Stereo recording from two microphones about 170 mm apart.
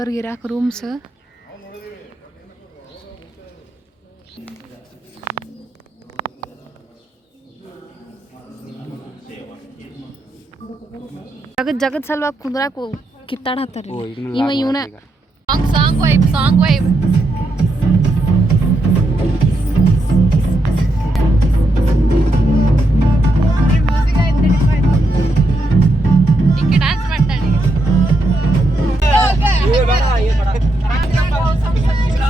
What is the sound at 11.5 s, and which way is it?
Speech, centre (ahead or behind).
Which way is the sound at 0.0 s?
15° left (ahead or behind).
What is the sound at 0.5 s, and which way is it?
Speech, centre (ahead or behind).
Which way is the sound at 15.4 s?
25° right (ahead or behind).